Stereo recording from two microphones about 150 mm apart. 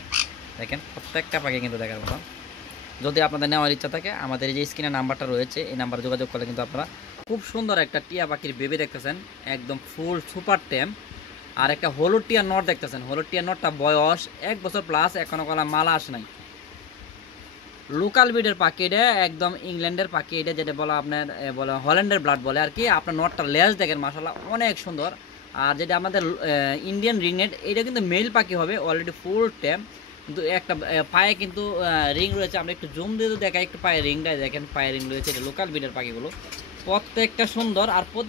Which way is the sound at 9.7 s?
65° left (ahead or behind).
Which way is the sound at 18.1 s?
30° left (ahead or behind).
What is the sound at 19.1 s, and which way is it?
Speech, 30° left (ahead or behind).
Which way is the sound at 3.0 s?
10° left (ahead or behind).